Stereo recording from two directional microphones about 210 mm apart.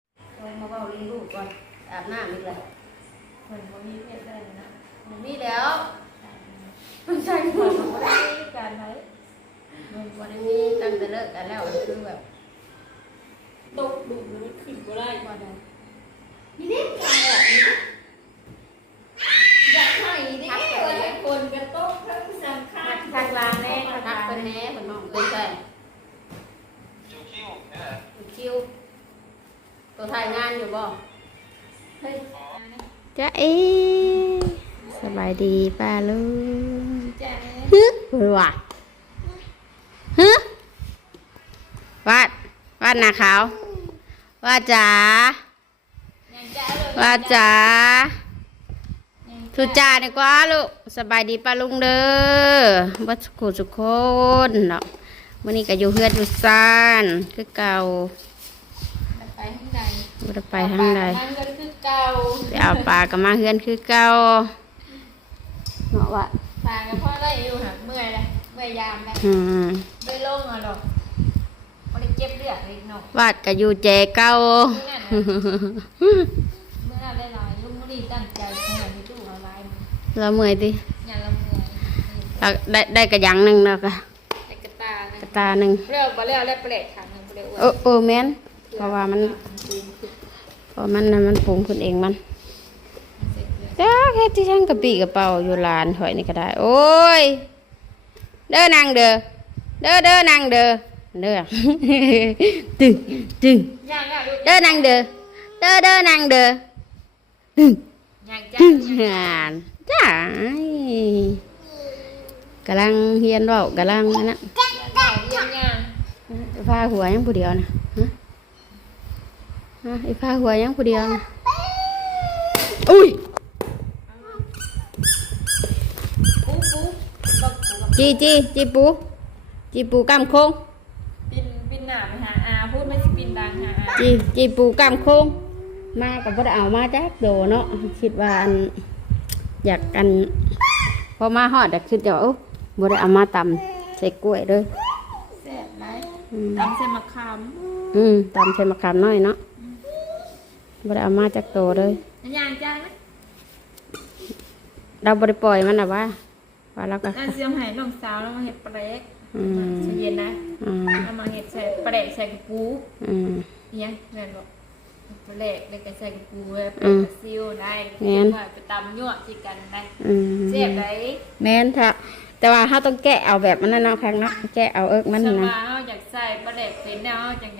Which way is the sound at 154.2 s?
15° left (ahead or behind).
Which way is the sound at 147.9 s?
10° left (ahead or behind).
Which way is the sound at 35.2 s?
15° left (ahead or behind).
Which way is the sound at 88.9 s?
10° right (ahead or behind).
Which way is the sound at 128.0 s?
35° left (ahead or behind).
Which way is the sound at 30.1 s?
5° right (ahead or behind).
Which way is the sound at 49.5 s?
Centre (ahead or behind).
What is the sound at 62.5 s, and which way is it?
A woman's voice, 5° left (ahead or behind).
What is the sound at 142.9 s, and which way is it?
Speech, centre (ahead or behind).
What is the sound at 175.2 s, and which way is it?
A woman's voice, 25° right (ahead or behind).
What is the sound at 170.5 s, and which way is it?
A woman's voice, 20° right (ahead or behind).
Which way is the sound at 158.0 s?
10° right (ahead or behind).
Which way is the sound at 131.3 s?
15° right (ahead or behind).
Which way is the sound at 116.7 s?
Centre (ahead or behind).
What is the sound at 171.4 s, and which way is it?
A woman's voice, 35° left (ahead or behind).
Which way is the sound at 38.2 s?
25° left (ahead or behind).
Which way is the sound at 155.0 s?
10° left (ahead or behind).